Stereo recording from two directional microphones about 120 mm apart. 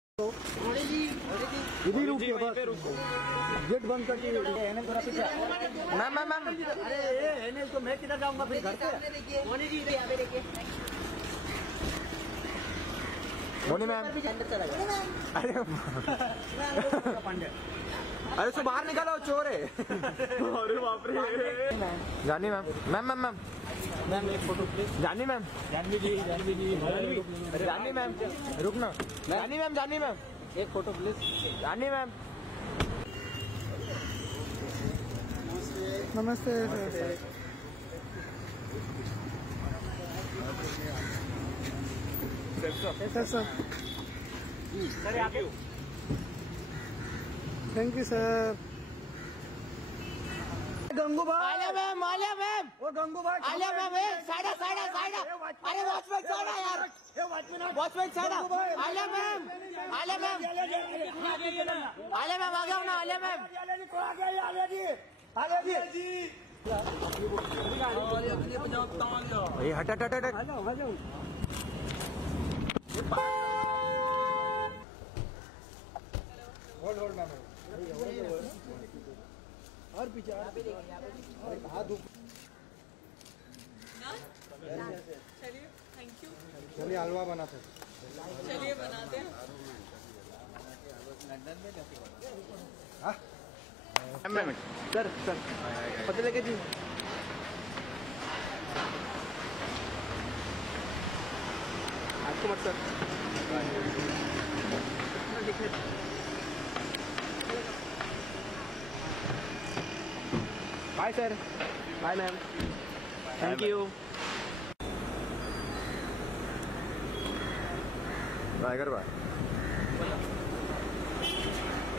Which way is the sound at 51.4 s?
Centre (ahead or behind).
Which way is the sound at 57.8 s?
Centre (ahead or behind).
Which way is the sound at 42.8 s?
20° left (ahead or behind).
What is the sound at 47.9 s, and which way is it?
Speech, 20° left (ahead or behind).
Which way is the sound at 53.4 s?
Centre (ahead or behind).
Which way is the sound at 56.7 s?
35° right (ahead or behind).